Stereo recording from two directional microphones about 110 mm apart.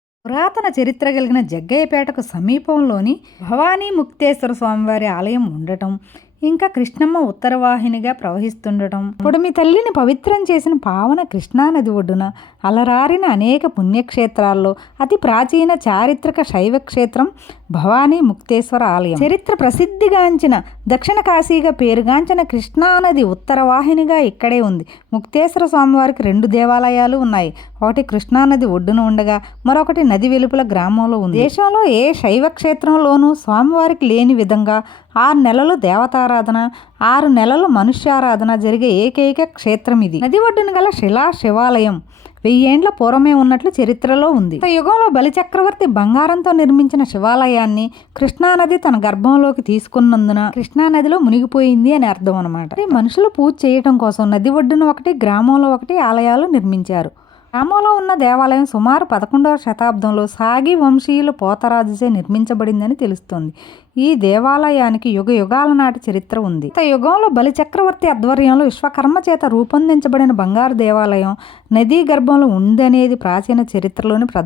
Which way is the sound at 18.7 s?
45° left (ahead or behind).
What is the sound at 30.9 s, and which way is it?
Speech, 30° left (ahead or behind).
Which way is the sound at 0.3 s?
35° left (ahead or behind).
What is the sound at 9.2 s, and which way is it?
A woman's voice, 55° left (ahead or behind).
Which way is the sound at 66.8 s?
60° left (ahead or behind).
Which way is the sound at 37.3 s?
45° left (ahead or behind).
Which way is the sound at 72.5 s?
25° left (ahead or behind).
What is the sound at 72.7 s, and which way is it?
Speech, 50° left (ahead or behind).